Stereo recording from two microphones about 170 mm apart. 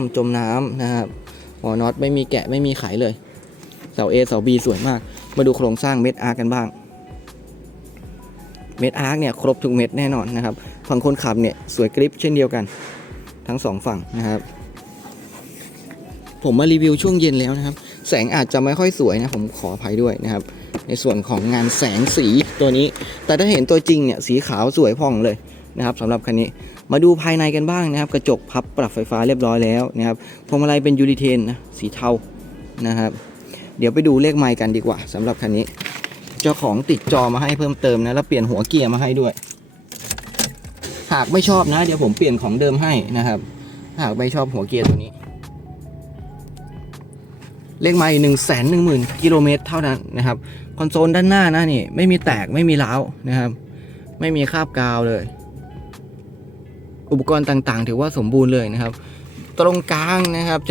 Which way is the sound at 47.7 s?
20° left (ahead or behind).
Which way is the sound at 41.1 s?
25° right (ahead or behind).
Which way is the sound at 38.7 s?
35° right (ahead or behind).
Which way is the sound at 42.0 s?
45° right (ahead or behind).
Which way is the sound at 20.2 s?
25° left (ahead or behind).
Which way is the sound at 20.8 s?
25° left (ahead or behind).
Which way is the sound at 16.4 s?
35° left (ahead or behind).